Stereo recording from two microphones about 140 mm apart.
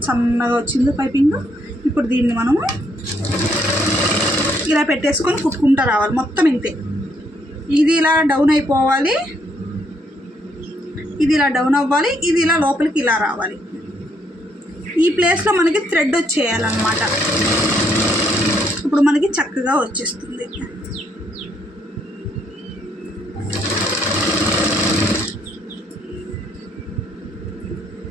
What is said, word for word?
సన్నగా వచ్చింది పైపింగ్. ఇప్పుడు దీన్ని మనము ఇలా పెట్టేసుకొని కుట్టుకుంటూ రావాలి. మొత్తం ఇంతే. ఇది ఇలా డౌన్ అయిపోవాలి, ఇది ఇలా డౌన్ అవ్వాలి, ఇది ఇలా లోపలికి ఇలా రావాలి. ఈ ప్లేస్లో మనకి థ్రెడ్ వచ్చేయాలన్నమాట. ఇప్పుడు మనకి చక్కగా వచ్చేస్తుంది.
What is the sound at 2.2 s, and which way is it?
Speech, 15° right (ahead or behind).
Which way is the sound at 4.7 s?
5° right (ahead or behind).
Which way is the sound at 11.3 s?
5° right (ahead or behind).